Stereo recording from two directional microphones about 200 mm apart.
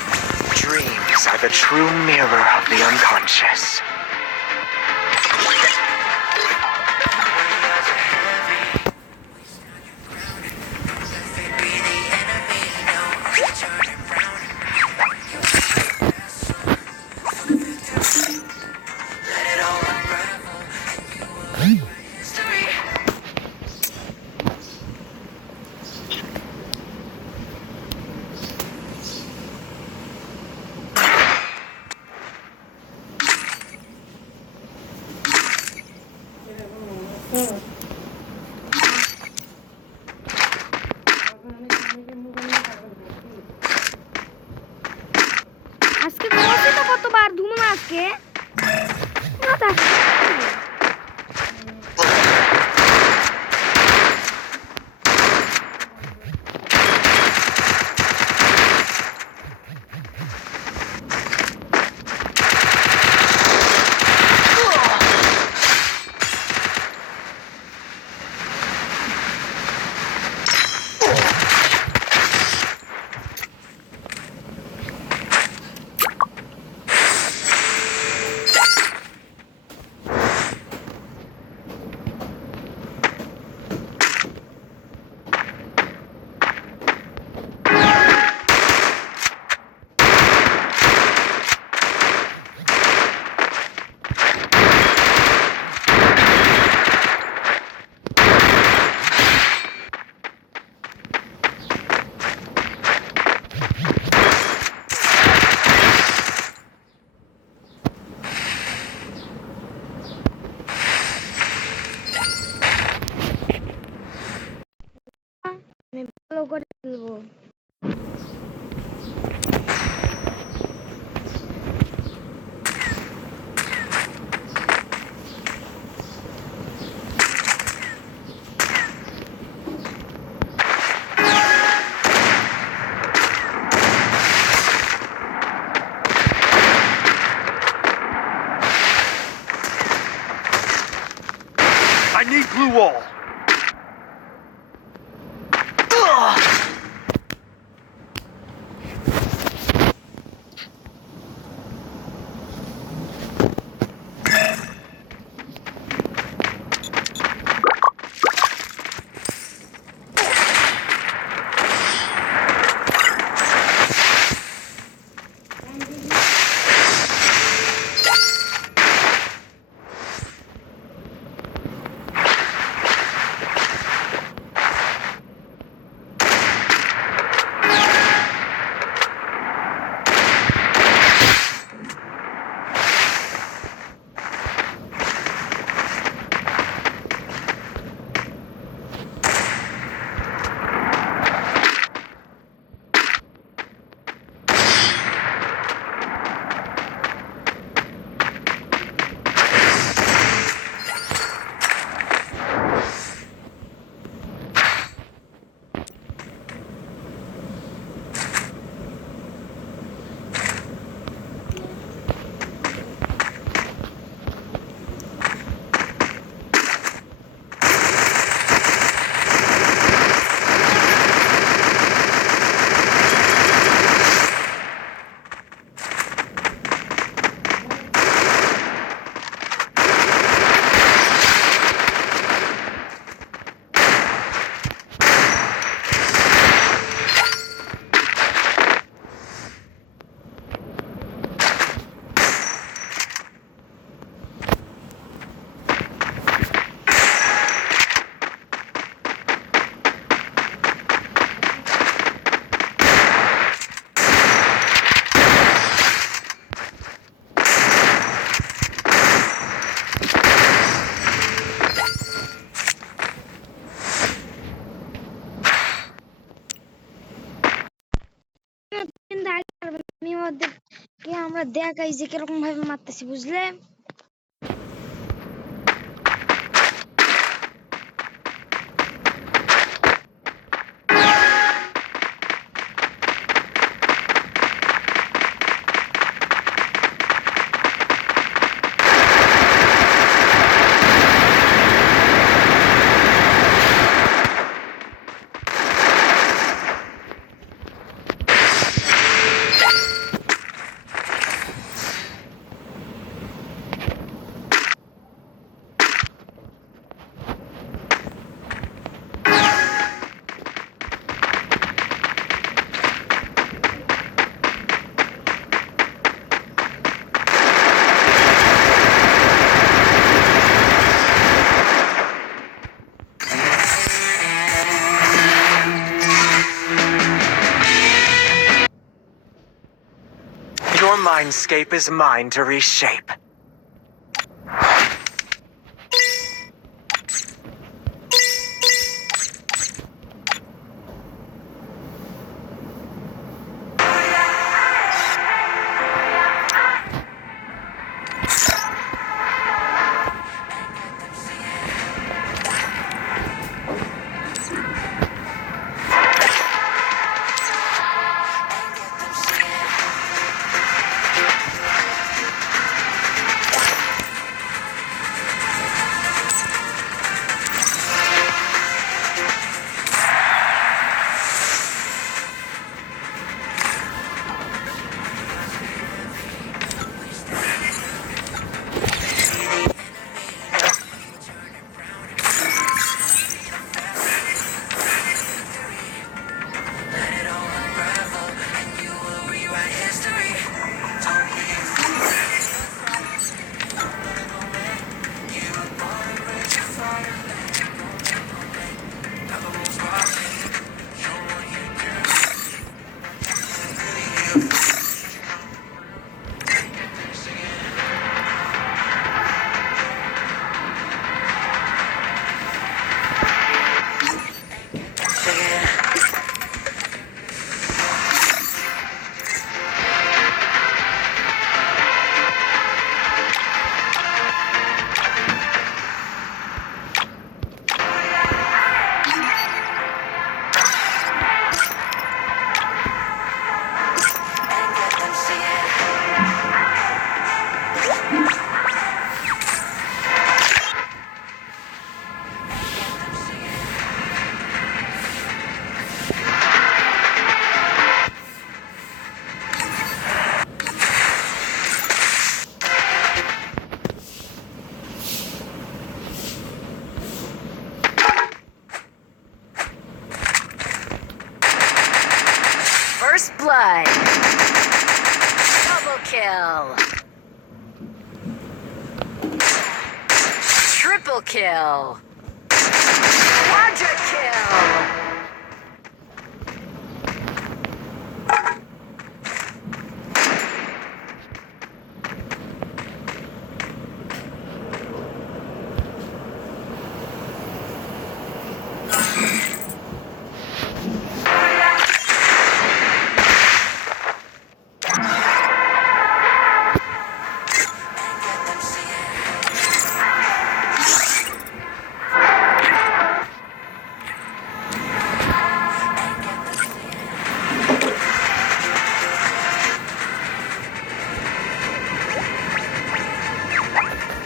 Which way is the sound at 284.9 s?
45° left (ahead or behind).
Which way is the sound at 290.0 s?
40° left (ahead or behind).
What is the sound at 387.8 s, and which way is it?
Music, 50° left (ahead or behind).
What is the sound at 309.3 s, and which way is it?
Music, 50° left (ahead or behind).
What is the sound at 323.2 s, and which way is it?
Music, 55° left (ahead or behind).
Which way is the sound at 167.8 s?
45° left (ahead or behind).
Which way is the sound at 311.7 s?
45° left (ahead or behind).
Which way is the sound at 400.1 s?
50° left (ahead or behind).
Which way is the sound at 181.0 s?
45° left (ahead or behind).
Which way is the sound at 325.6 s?
50° left (ahead or behind).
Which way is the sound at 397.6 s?
45° left (ahead or behind).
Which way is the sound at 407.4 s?
50° left (ahead or behind).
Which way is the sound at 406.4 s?
45° left (ahead or behind).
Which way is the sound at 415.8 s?
45° left (ahead or behind).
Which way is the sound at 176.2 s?
45° left (ahead or behind).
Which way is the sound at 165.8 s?
50° left (ahead or behind).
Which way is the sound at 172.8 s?
45° left (ahead or behind).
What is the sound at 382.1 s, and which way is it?
Music, 45° left (ahead or behind).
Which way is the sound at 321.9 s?
45° left (ahead or behind).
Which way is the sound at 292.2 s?
50° left (ahead or behind).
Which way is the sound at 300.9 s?
45° left (ahead or behind).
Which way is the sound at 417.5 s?
55° left (ahead or behind).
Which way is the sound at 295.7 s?
50° left (ahead or behind).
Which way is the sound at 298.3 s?
50° left (ahead or behind).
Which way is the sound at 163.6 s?
45° left (ahead or behind).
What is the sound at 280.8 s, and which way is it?
Music, 45° left (ahead or behind).